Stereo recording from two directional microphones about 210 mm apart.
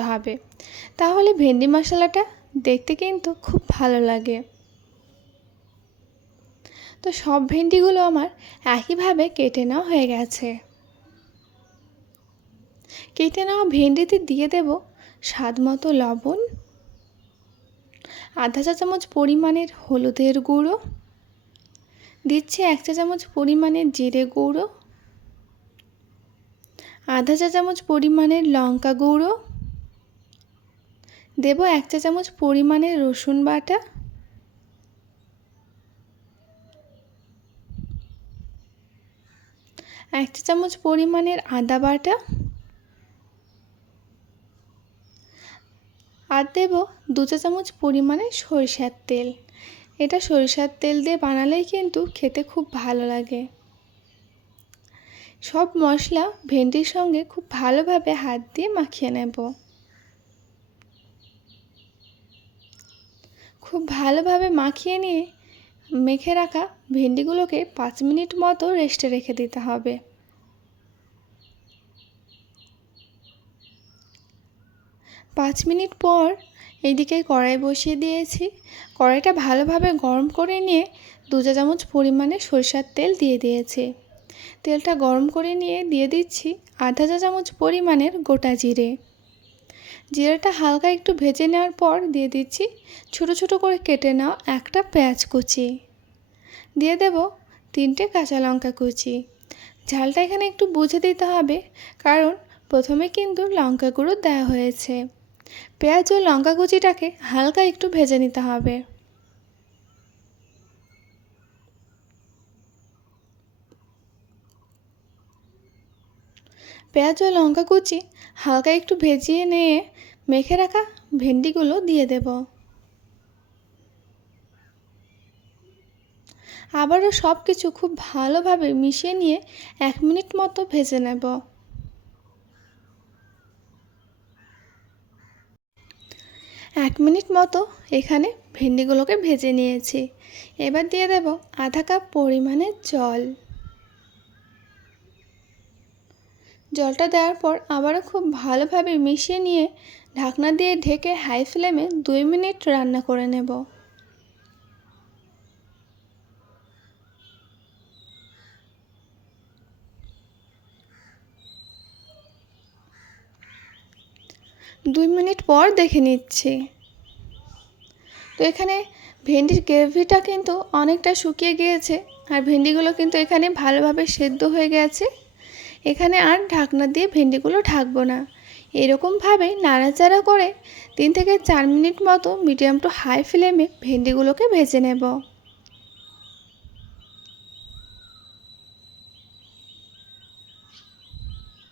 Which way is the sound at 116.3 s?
30° right (ahead or behind).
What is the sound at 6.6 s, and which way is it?
A woman's voice, 25° right (ahead or behind).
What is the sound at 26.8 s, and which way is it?
A woman's voice, 35° right (ahead or behind).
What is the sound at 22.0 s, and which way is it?
A woman's voice, 35° right (ahead or behind).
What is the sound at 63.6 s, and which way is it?
A woman's voice, 30° right (ahead or behind).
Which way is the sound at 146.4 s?
25° right (ahead or behind).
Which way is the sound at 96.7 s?
30° right (ahead or behind).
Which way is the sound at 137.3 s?
35° right (ahead or behind).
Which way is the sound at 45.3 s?
30° right (ahead or behind).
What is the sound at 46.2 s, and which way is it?
A woman's voice, 30° right (ahead or behind).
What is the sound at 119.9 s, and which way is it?
A woman's voice, 30° right (ahead or behind).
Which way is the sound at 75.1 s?
30° right (ahead or behind).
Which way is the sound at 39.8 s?
35° right (ahead or behind).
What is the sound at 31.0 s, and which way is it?
A woman's voice, 35° right (ahead or behind).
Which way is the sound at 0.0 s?
35° right (ahead or behind).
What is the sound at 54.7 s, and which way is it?
Speech, 30° right (ahead or behind).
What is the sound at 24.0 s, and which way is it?
A woman's voice, 30° right (ahead or behind).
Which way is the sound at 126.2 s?
30° right (ahead or behind).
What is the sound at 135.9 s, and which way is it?
Whispering, 40° right (ahead or behind).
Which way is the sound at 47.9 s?
30° right (ahead or behind).